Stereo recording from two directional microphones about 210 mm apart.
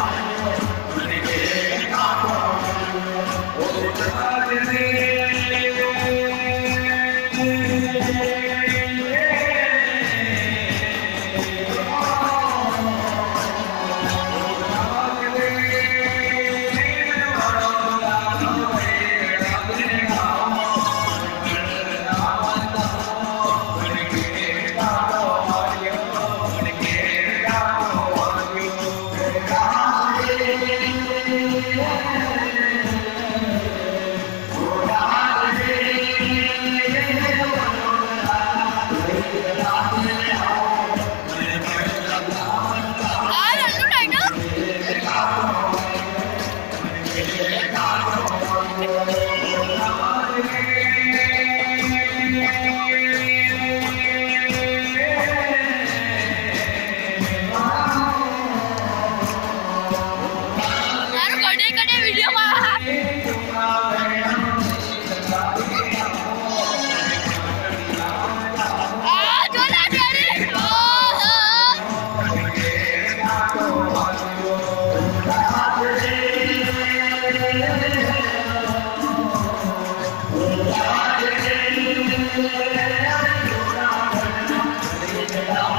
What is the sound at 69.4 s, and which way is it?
Crowd, 45° left (ahead or behind).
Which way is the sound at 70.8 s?
45° left (ahead or behind).